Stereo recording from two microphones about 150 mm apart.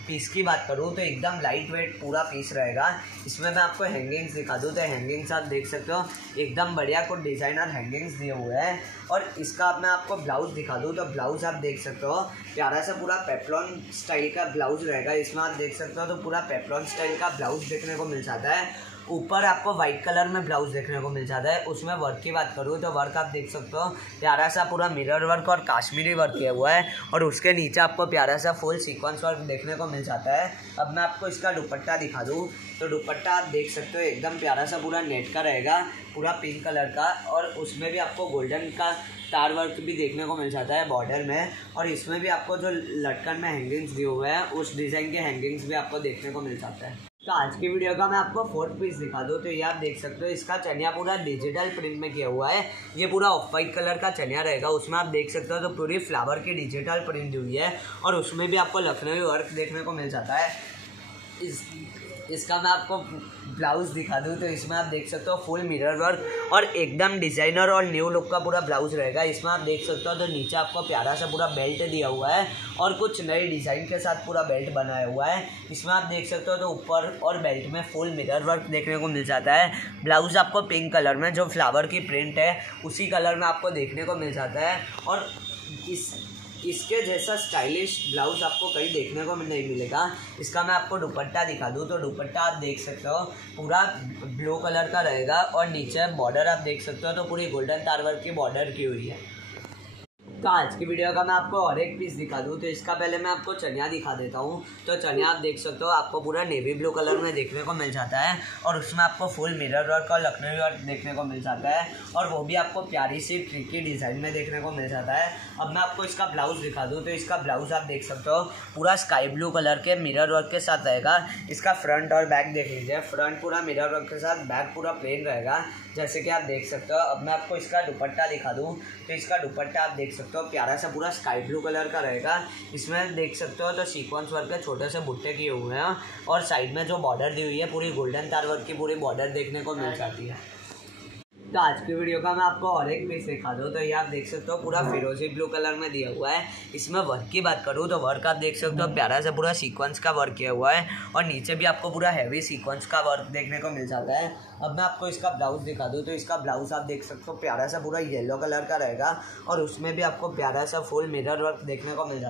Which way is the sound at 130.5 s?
50° left (ahead or behind).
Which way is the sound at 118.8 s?
30° left (ahead or behind).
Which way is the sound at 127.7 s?
60° left (ahead or behind).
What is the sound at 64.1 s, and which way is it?
Speech, 30° left (ahead or behind).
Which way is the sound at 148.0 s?
30° left (ahead or behind).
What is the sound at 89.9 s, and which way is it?
A man's voice, 35° left (ahead or behind).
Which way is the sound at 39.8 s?
45° left (ahead or behind).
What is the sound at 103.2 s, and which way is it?
Speech, 40° left (ahead or behind).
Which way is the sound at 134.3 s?
25° left (ahead or behind).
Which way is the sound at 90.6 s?
15° left (ahead or behind).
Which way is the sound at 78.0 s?
30° left (ahead or behind).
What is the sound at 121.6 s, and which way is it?
A man's voice, 15° left (ahead or behind).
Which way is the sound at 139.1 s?
35° left (ahead or behind).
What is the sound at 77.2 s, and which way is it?
A man's voice, 40° left (ahead or behind).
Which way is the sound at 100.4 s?
30° left (ahead or behind).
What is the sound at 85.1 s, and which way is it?
A man's voice, 35° left (ahead or behind).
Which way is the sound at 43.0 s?
35° left (ahead or behind).